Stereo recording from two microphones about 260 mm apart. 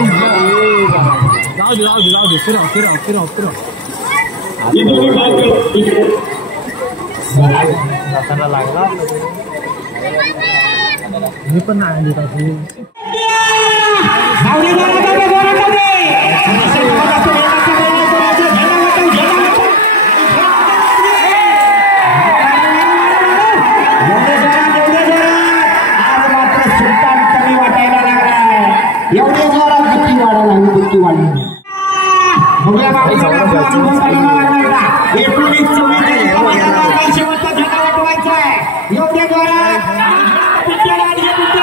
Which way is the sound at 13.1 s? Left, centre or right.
Centre.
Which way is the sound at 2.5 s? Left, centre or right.
Right.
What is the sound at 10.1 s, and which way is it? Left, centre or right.
Run, left.